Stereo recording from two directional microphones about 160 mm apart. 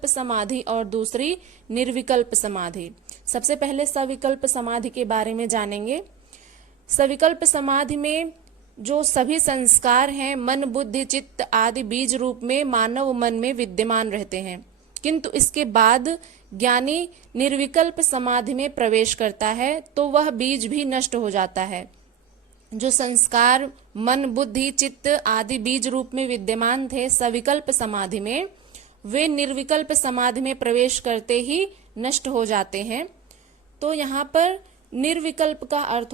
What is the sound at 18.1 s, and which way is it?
A woman's voice, 45° right (ahead or behind).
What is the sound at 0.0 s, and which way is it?
A woman's voice, 45° right (ahead or behind).